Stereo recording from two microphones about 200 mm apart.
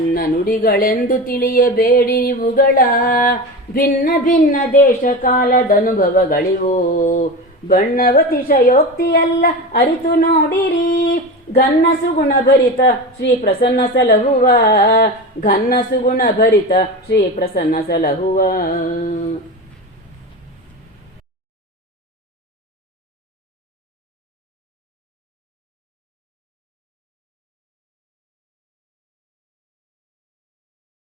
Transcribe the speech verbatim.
ನನ್ನ ನುಡಿಗಳೆಂದು ತಿಳಿಯಬೇಡಿ ಇವುಗಳ ಭಿನ್ನ ಭಿನ್ನ ದೇಶ ಕಾಲದ ಅನುಭವಗಳಿವು. ಬಣ್ಣವತಿಶಯೋಕ್ತಿಯಲ್ಲ ಅರಿತು ನೋಡಿರಿ, ಘನ್ನ ಸುಗುಣ ಭರಿತ ಶ್ರೀ ಪ್ರಸನ್ನ ಸಲಹುವ, ಘನ್ನ ಸುಗುಣ ಭರಿತ ಶ್ರೀ ಪ್ರಸನ್ನ ಸಲಹುವ.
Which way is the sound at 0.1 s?
45° left (ahead or behind).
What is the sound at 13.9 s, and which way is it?
Speech, 50° left (ahead or behind).